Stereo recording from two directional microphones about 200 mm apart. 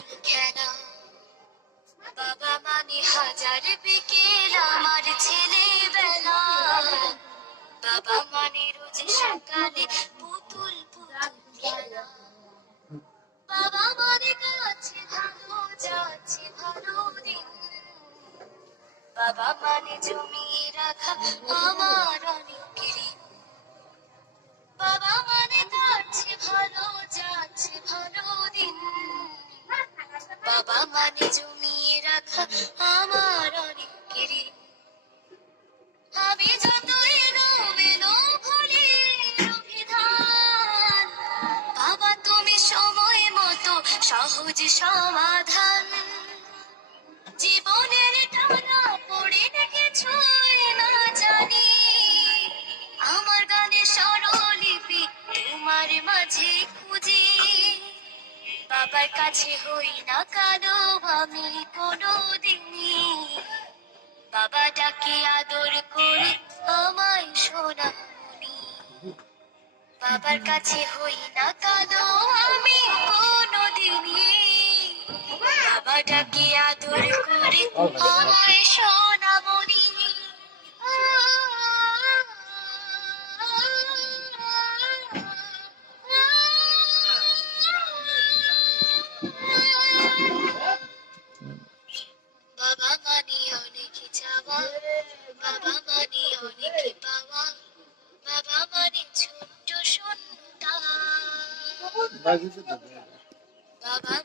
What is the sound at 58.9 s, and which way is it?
A woman's voice, 50° right (ahead or behind).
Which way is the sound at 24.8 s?
10° right (ahead or behind).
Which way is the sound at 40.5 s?
60° right (ahead or behind).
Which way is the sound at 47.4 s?
50° right (ahead or behind).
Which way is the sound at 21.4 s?
50° right (ahead or behind).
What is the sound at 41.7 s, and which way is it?
Music, 50° right (ahead or behind).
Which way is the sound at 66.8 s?
50° right (ahead or behind).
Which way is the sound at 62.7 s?
50° right (ahead or behind).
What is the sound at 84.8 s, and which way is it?
Music, 15° right (ahead or behind).